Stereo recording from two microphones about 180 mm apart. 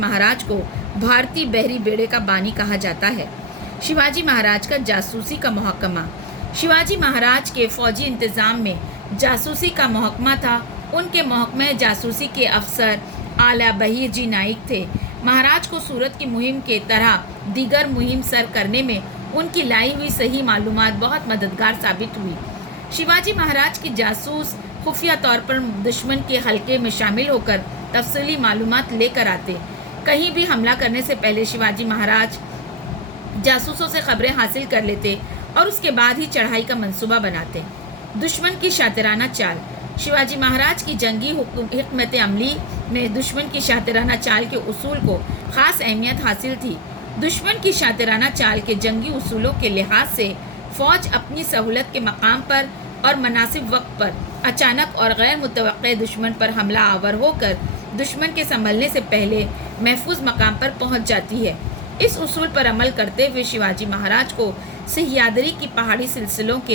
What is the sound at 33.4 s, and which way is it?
A woman's voice, 80° right.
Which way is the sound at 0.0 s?
70° right (ahead or behind).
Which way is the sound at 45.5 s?
65° right (ahead or behind).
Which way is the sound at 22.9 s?
70° right (ahead or behind).